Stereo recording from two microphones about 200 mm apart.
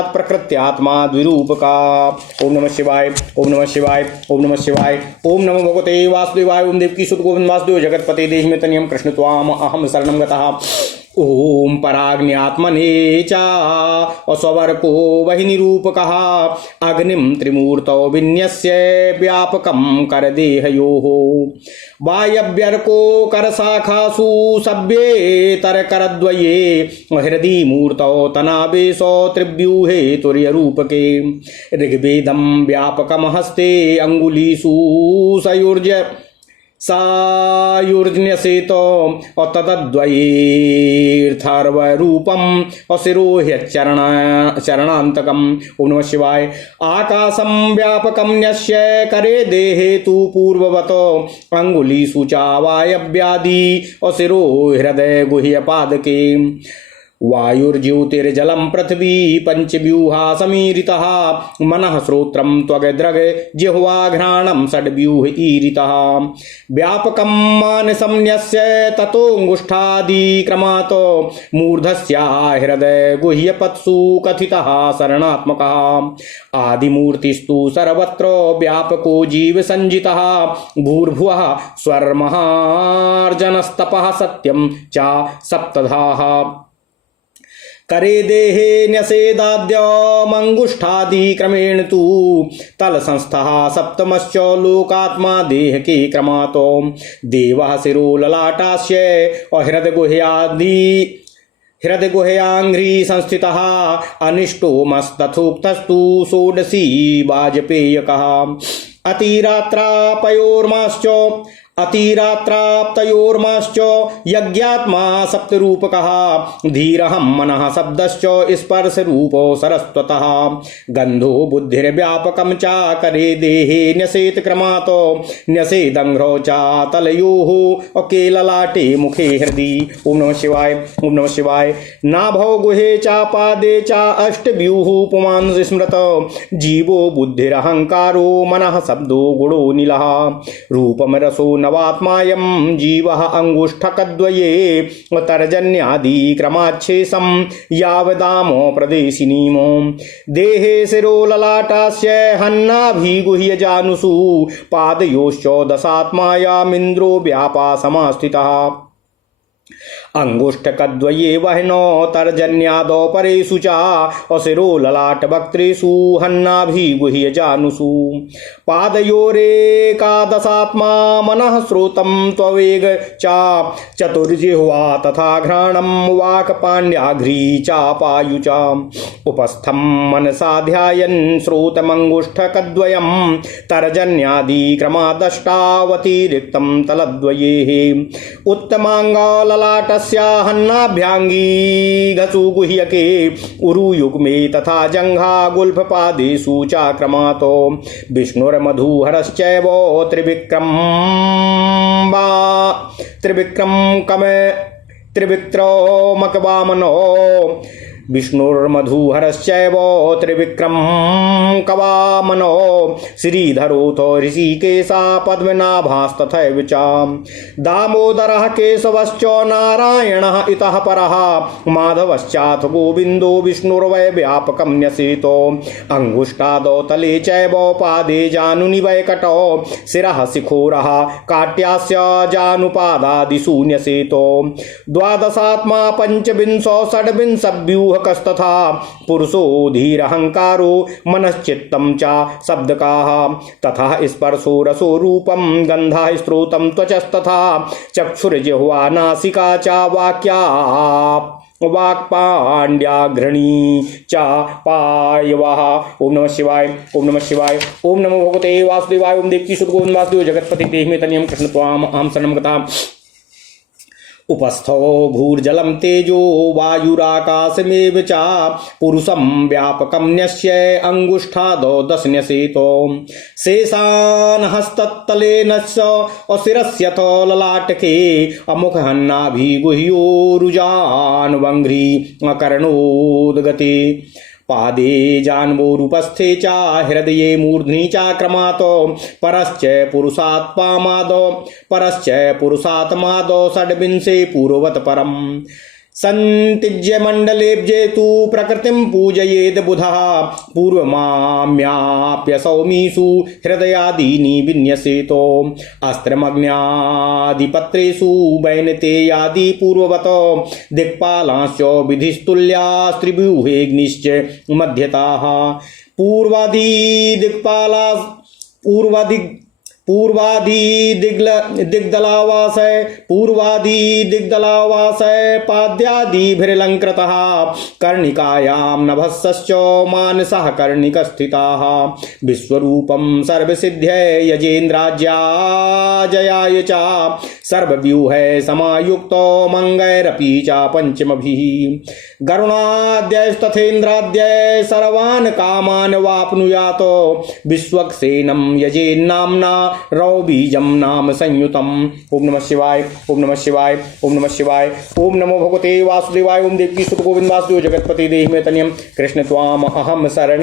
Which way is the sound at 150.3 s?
20° right (ahead or behind).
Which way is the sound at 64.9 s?
25° right (ahead or behind).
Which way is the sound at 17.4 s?
20° right (ahead or behind).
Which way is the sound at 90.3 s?
20° right (ahead or behind).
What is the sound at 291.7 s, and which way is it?
Mantra, 25° right (ahead or behind).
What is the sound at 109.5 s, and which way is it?
Speech, 20° right (ahead or behind).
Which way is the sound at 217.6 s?
20° right (ahead or behind).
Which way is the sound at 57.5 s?
20° right (ahead or behind).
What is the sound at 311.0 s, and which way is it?
Speech, 25° right (ahead or behind).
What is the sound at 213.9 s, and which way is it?
Speech, 20° right (ahead or behind).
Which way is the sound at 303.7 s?
20° right (ahead or behind).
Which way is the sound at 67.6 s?
20° right (ahead or behind).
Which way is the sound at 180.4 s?
20° right (ahead or behind).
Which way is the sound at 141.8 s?
20° right (ahead or behind).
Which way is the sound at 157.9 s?
20° right (ahead or behind).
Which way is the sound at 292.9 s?
25° right (ahead or behind).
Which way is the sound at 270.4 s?
20° right (ahead or behind).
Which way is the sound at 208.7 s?
25° right (ahead or behind).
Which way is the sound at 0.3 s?
20° right (ahead or behind).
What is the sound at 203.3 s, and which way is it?
Speech, 25° right (ahead or behind).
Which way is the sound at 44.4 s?
25° right (ahead or behind).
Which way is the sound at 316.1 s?
20° right (ahead or behind).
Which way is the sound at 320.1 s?
20° right (ahead or behind).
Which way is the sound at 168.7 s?
20° right (ahead or behind).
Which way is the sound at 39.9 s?
20° right (ahead or behind).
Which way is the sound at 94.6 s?
20° right (ahead or behind).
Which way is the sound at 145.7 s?
20° right (ahead or behind).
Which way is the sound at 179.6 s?
25° right (ahead or behind).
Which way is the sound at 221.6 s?
20° right (ahead or behind).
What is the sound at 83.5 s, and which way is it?
Speech, 20° right (ahead or behind).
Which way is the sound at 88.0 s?
20° right (ahead or behind).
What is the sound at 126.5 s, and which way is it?
Mantra, 20° right (ahead or behind).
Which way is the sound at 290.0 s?
25° right (ahead or behind).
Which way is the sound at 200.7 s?
20° right (ahead or behind).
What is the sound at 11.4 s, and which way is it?
Mantra, 25° right (ahead or behind).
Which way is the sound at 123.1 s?
20° right (ahead or behind).